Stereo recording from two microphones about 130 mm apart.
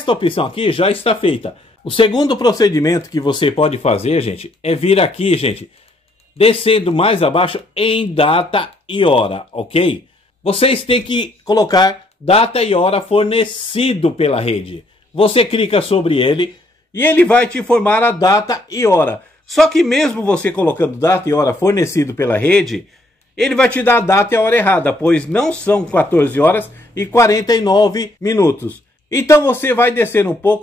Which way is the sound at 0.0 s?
40° left (ahead or behind).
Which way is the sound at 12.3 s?
50° left (ahead or behind).